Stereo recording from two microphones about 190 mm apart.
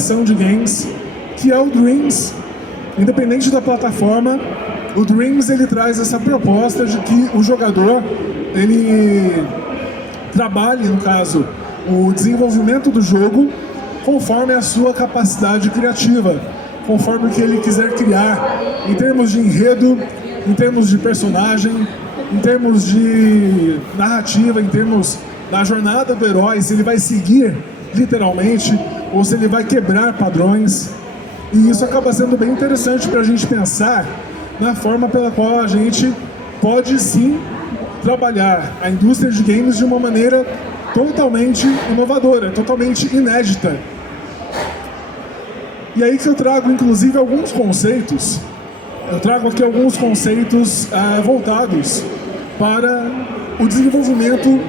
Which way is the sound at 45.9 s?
40° left (ahead or behind).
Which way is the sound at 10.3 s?
40° left (ahead or behind).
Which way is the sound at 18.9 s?
40° left (ahead or behind).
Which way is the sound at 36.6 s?
40° left (ahead or behind).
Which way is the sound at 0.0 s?
40° left (ahead or behind).